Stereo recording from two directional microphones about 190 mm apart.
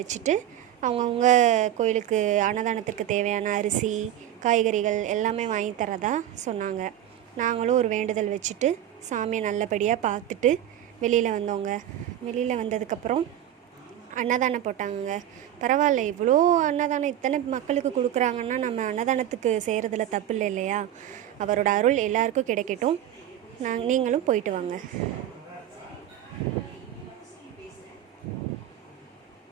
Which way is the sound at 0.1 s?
40° right (ahead or behind).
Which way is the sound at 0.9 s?
30° right (ahead or behind).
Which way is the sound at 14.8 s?
40° right (ahead or behind).